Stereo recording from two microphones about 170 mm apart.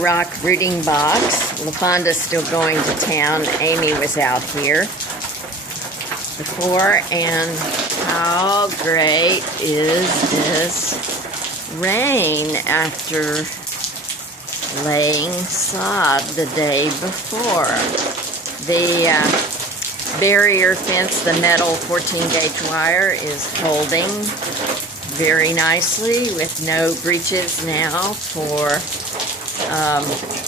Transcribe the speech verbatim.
Rock brooding box. LaFonda's still going to town. Amy was out here before. And how great is this rain after laying sod the day before? The uh, barrier fence, the metal fourteen gauge wire, is holding very nicely with no breaches now for um,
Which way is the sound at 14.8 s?
20° left (ahead or behind).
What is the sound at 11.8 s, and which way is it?
Speech, 15° left (ahead or behind).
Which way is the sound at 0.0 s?
15° left (ahead or behind).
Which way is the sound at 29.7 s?
15° left (ahead or behind).